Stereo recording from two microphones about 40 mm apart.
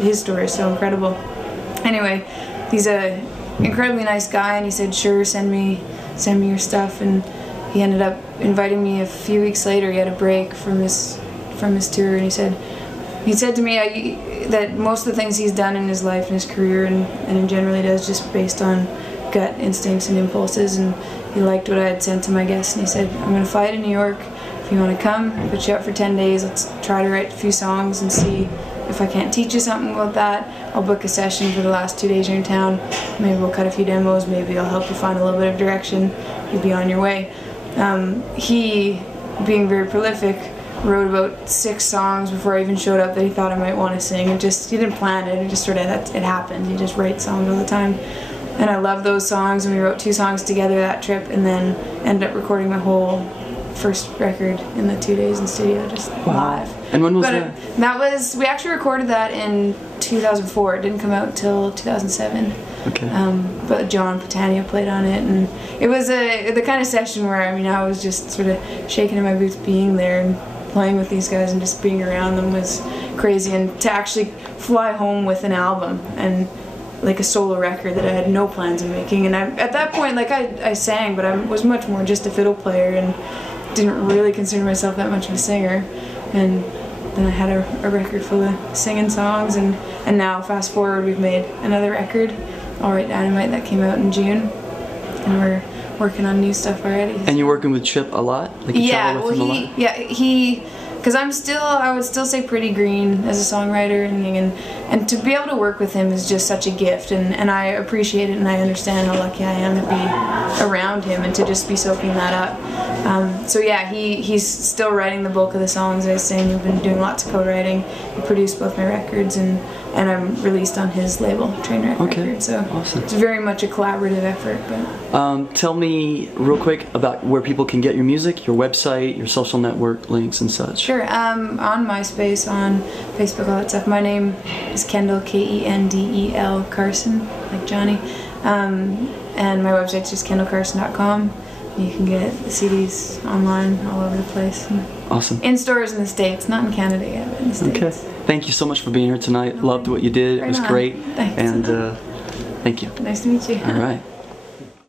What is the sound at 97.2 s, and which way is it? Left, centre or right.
Speech, right.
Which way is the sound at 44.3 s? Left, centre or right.
Centre.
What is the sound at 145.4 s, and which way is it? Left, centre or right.
Speech, centre.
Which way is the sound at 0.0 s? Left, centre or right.
Centre.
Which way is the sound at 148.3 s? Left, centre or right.
Right.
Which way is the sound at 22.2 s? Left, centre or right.
Centre.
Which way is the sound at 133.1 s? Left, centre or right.
Centre.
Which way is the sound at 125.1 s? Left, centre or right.
Right.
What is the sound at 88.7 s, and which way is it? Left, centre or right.
A woman's voice, centre.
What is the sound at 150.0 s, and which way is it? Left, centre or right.
Speech, right.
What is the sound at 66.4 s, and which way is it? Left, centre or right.
A woman's voice, centre.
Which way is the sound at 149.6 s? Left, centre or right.
Right.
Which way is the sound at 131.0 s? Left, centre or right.
Centre.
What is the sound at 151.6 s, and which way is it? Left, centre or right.
Speech, right.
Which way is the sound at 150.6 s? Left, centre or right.
Centre.